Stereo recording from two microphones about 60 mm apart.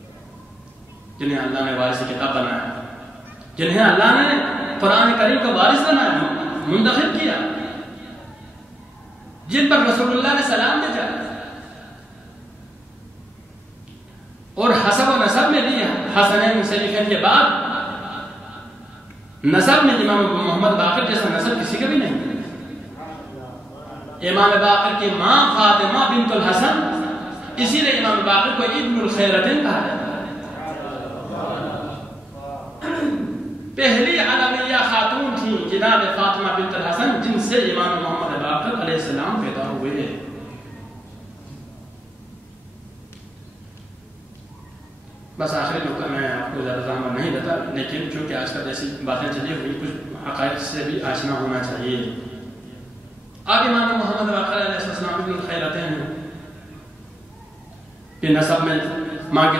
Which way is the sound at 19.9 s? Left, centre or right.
Right.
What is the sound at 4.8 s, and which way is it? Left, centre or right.
Speech, centre.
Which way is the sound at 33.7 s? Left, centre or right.
Centre.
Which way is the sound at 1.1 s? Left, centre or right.
Centre.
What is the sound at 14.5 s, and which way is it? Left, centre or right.
Speech, centre.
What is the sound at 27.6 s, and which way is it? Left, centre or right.
Speech, centre.